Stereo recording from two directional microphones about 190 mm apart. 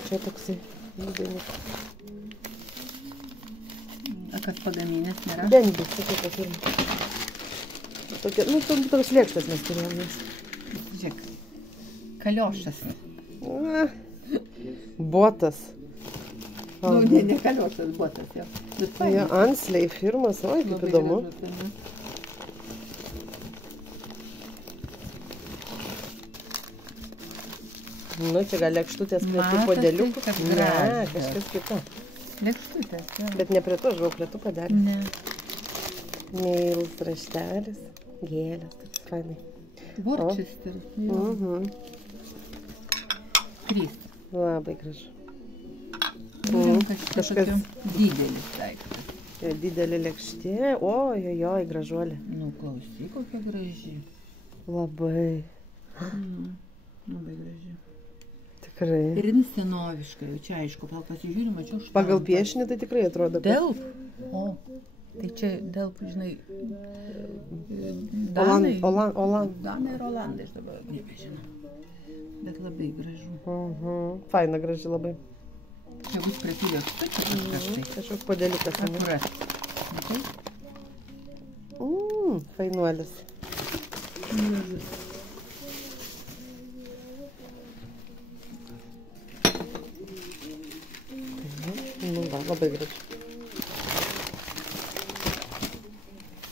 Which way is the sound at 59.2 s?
40° right (ahead or behind).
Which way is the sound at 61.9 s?
5° left (ahead or behind).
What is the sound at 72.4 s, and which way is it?
Speech, 45° right (ahead or behind).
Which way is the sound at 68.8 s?
5° left (ahead or behind).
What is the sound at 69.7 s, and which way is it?
Speech, 55° right (ahead or behind).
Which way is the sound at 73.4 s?
10° left (ahead or behind).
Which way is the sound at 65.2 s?
55° right (ahead or behind).